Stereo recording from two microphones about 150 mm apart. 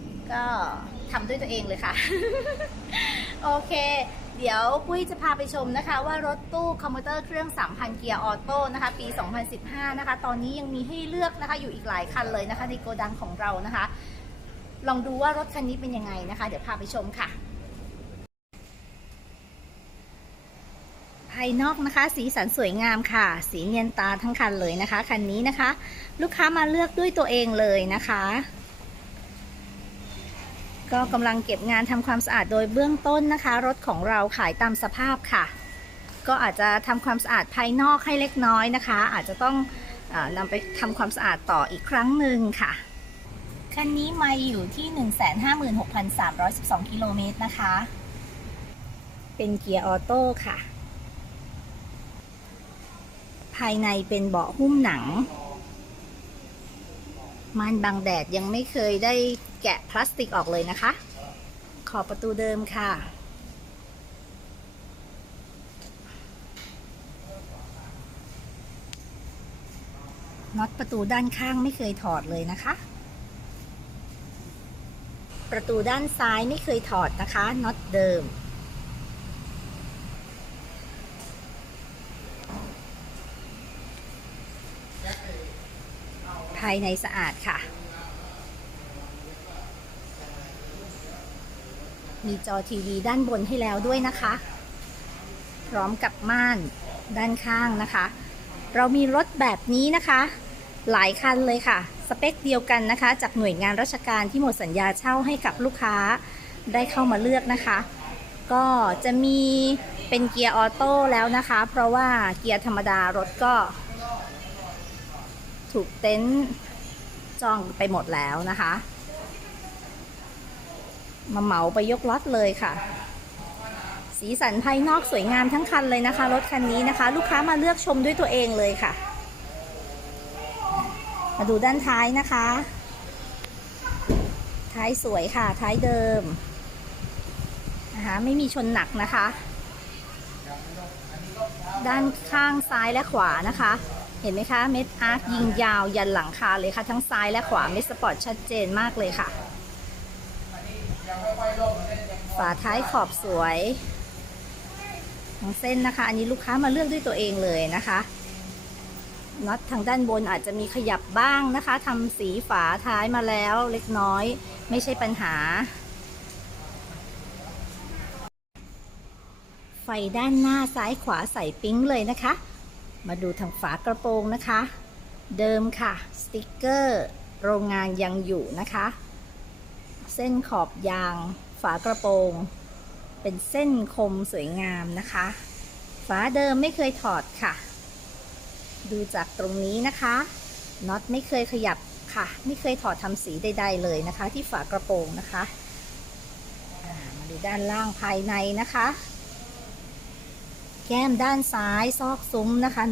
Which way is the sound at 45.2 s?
25° right (ahead or behind).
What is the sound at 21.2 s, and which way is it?
Speech, centre (ahead or behind).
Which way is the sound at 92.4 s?
5° left (ahead or behind).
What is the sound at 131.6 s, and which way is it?
A woman's voice, 20° left (ahead or behind).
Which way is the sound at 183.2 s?
5° right (ahead or behind).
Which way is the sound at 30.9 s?
5° left (ahead or behind).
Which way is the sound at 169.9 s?
Centre (ahead or behind).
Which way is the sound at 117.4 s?
10° left (ahead or behind).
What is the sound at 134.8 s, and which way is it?
A woman's voice, 15° left (ahead or behind).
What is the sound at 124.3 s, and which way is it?
A woman's voice, 5° left (ahead or behind).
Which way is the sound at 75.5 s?
Centre (ahead or behind).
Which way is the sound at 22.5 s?
Centre (ahead or behind).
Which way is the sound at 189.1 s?
5° right (ahead or behind).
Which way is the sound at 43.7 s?
25° right (ahead or behind).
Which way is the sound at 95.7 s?
Centre (ahead or behind).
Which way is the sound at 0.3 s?
Centre (ahead or behind).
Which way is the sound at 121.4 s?
20° left (ahead or behind).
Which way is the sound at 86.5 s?
Centre (ahead or behind).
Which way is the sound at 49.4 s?
20° right (ahead or behind).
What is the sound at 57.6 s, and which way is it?
A woman's voice, 5° left (ahead or behind).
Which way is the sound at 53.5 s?
10° left (ahead or behind).